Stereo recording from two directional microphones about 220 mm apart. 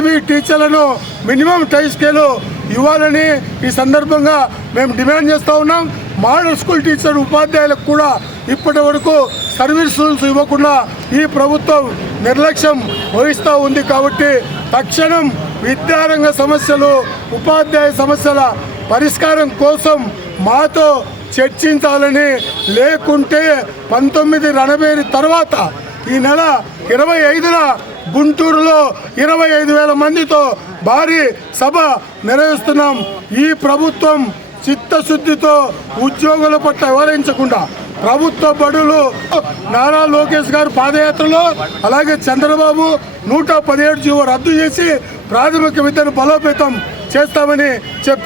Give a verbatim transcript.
టీచర్లను minimum టై scale ఇవ్వాలని ఈ సందర్భంగా మేము డిమాండ్ చేస్తూ ఉన్నాం. మోడల్ స్కూల్ టీచర్ ఉపాధ్యాయులకు కూడా ఇప్పటి వరకు సర్వీస్ రూల్స్ ఇవ్వకుండా ఈ ప్రభుత్వం నిర్లక్ష్యం వహిస్తూ ఉంది. కాబట్టి తక్షణం విద్యారంగ సమస్యలు, ఉపాధ్యాయ సమస్యల పరిష్కారం కోసం మాతో చర్చించాలని, లేకుంటే పంతొమ్మిది రణబేరి తర్వాత ఈ నెల ఇరవై ఐదున గుంటూరులో ఇరవై ఐదు వేల మందితో భారీ సభ నిర్వహిస్తున్నాం. ఈ ప్రభుత్వం చిత్తశుద్ధితో ఉద్యోగుల పట్ల వ్యవహరించకుండా ప్రభుత్వ బడులు నారా లోకేష్ గారు పాదయాత్రలో, అలాగే చంద్రబాబు నూట పదిహేడు జీవో రద్దు చేసి ప్రాథమిక విద్యను బలోపేతం చేస్తామని చెప్పి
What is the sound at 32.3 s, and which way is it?
Speech, 10° left (ahead or behind).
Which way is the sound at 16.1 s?
5° left (ahead or behind).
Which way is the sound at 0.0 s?
5° left (ahead or behind).